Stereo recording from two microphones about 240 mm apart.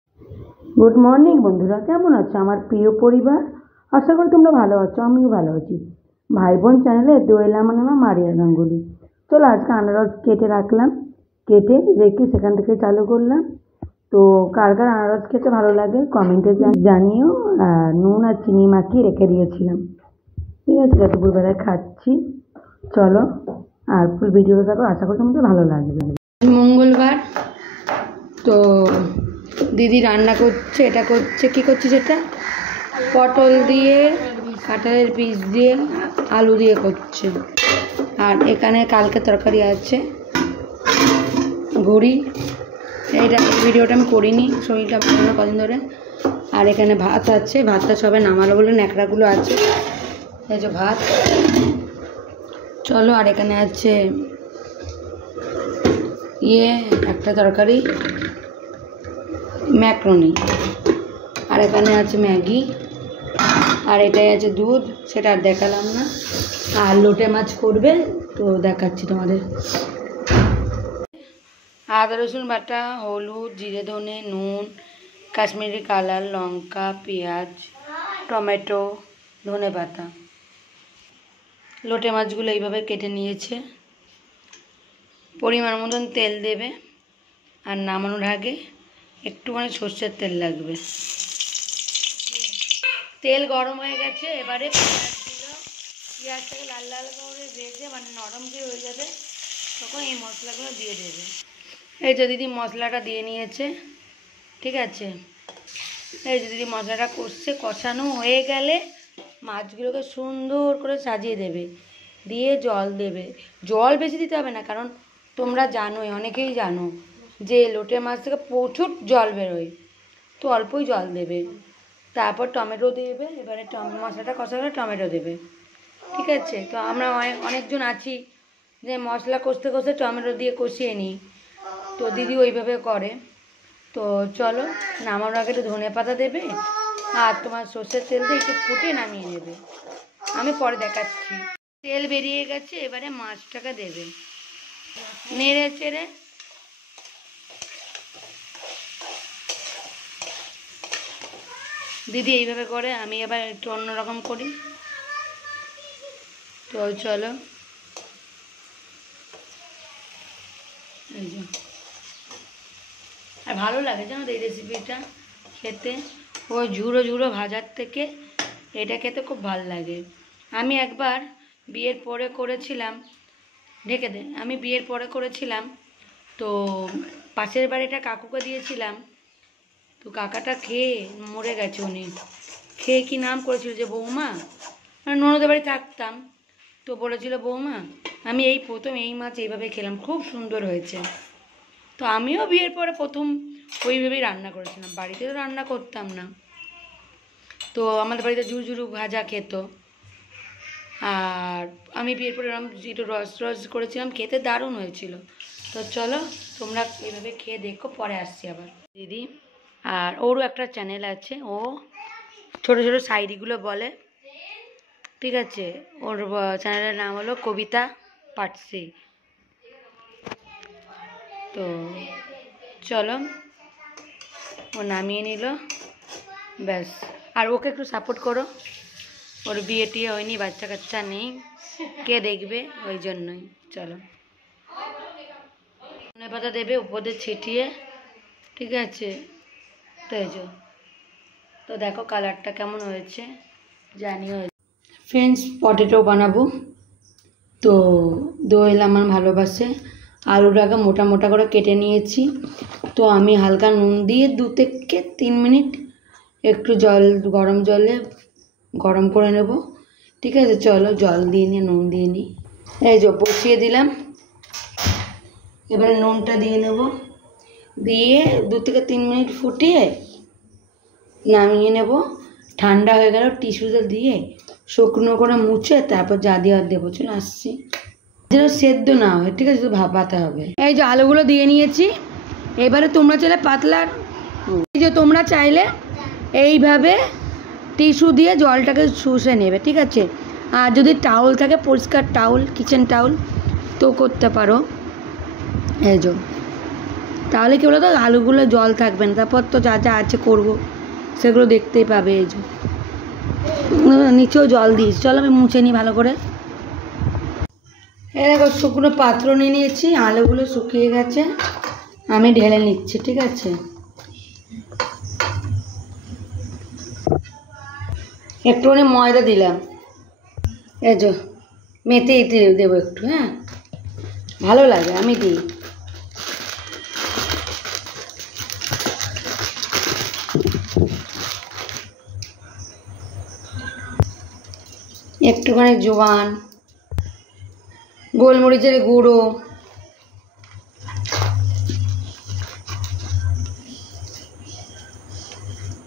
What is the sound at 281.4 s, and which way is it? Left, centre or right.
A woman's voice, centre.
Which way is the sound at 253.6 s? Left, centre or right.
Right.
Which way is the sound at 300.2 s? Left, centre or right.
Right.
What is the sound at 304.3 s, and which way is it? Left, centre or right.
Speech, right.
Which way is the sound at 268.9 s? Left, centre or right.
Right.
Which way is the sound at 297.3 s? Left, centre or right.
Right.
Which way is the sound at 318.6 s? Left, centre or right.
Right.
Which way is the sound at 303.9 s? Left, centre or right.
Centre.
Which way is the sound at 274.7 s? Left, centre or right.
Right.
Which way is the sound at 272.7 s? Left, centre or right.
Right.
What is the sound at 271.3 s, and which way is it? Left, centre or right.
A woman's voice, right.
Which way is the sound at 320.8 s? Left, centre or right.
Right.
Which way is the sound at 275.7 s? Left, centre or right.
Right.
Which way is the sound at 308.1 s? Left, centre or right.
Centre.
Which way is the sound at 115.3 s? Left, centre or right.
Centre.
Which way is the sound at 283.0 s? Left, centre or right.
Right.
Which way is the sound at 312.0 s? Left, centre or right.
Centre.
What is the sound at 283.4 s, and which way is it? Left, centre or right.
A woman's voice, right.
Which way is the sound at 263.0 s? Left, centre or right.
Right.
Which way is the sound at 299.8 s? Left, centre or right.
Right.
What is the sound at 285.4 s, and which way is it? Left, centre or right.
A woman's voice, right.